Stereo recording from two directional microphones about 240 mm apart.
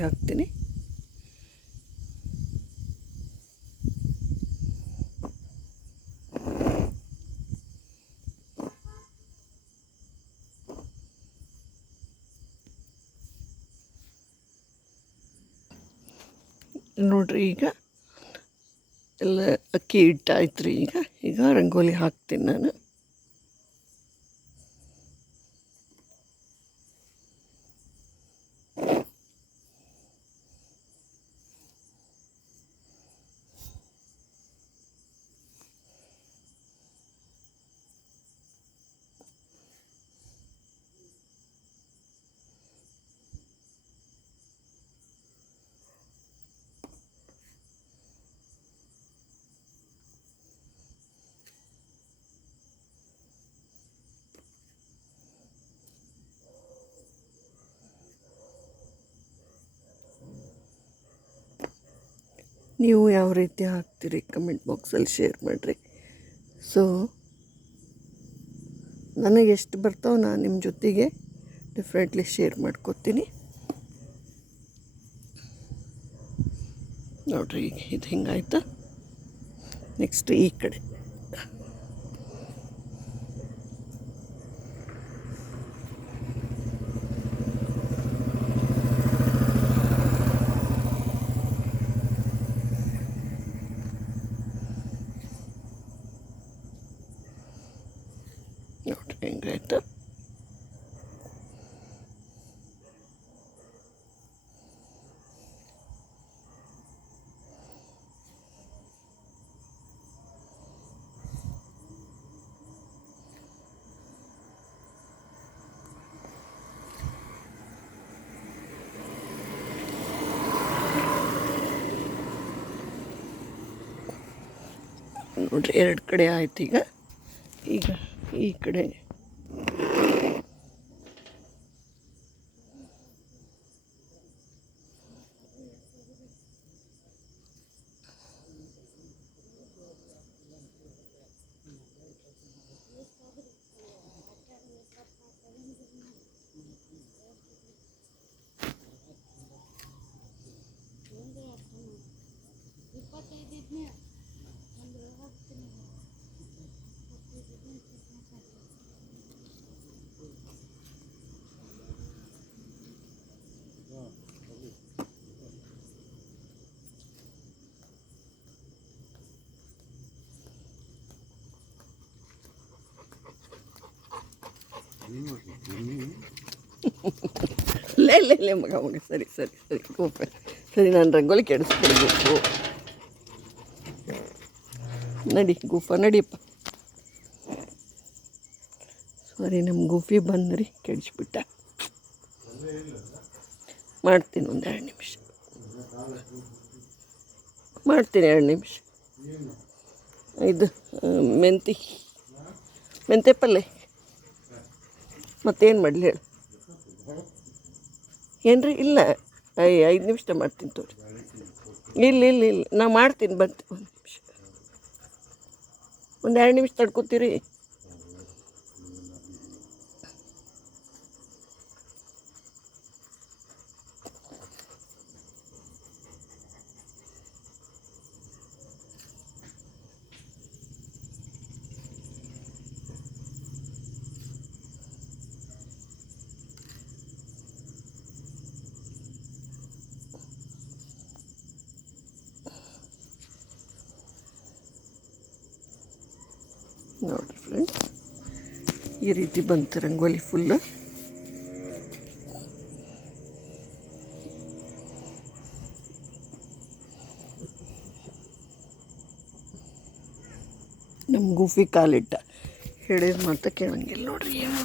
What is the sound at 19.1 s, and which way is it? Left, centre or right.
Speech, centre.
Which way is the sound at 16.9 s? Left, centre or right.
Centre.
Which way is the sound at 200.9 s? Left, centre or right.
Right.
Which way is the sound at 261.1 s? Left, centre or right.
Left.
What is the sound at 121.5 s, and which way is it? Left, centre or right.
Vehicle, left.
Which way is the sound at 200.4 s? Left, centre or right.
Centre.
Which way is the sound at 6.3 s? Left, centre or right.
Centre.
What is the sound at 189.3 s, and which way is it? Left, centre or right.
Speech, centre.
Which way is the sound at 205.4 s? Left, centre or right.
Centre.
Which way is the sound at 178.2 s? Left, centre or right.
Centre.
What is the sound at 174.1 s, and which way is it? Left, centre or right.
Dog, centre.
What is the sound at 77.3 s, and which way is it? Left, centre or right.
Speech, centre.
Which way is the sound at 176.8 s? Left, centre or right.
Centre.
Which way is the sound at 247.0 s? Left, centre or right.
Centre.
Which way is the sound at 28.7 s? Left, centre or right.
Right.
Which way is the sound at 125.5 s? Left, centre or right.
Centre.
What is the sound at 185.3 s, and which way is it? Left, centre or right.
Speech, centre.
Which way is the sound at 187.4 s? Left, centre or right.
Right.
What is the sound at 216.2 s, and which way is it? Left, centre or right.
A woman's voice, centre.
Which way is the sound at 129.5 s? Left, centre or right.
Right.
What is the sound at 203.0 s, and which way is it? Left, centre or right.
Speech, centre.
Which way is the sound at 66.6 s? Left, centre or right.
Centre.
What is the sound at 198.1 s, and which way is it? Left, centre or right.
Speech, centre.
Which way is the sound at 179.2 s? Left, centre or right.
Centre.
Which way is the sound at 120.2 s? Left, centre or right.
Right.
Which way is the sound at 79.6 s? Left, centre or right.
Centre.